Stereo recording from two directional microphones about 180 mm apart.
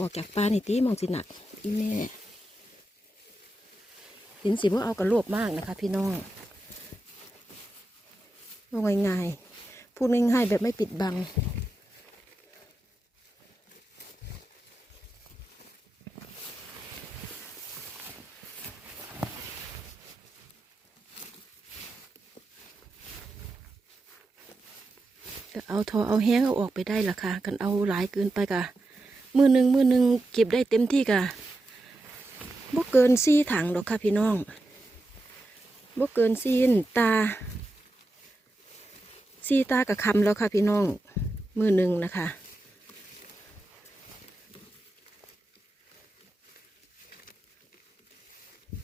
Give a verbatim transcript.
ออกจากป่านี่ตีมองสิหนักอีแม่เห็นสิว่าเอากระโลบมากนะคะพี่น้องว่าง่ายๆพูดง่ายๆแบบไม่ปิดบังก็เอาทอเอาแห้งเอาออกไปได้ละค่ะกันเอาหลายเกินไปกะมือหนึ่งมือหนึ่งเก็บได้เต็มที่กะบ่เกินซี่ถังดอกค่ะพี่น้องบ่เกินซีนตาซีตากับคำแล้วค่ะพี่น้องมือหนึ่งนะคะ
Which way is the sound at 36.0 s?
10° left (ahead or behind).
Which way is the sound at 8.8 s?
15° left (ahead or behind).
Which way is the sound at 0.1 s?
35° left (ahead or behind).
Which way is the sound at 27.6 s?
15° right (ahead or behind).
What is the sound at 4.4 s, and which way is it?
Speech, 25° left (ahead or behind).